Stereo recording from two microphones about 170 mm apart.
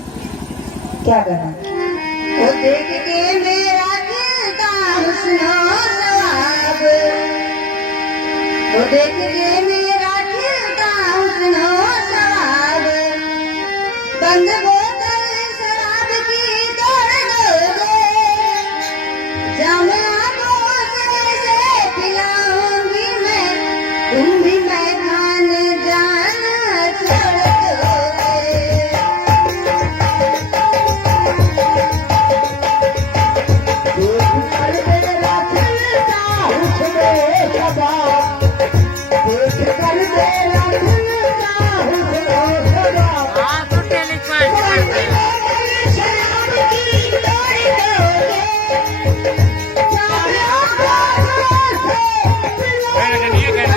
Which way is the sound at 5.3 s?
60° left (ahead or behind).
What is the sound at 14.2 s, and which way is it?
Music, 55° left (ahead or behind).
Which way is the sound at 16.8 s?
55° left (ahead or behind).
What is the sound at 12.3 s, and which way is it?
Music, 60° left (ahead or behind).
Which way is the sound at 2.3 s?
55° left (ahead or behind).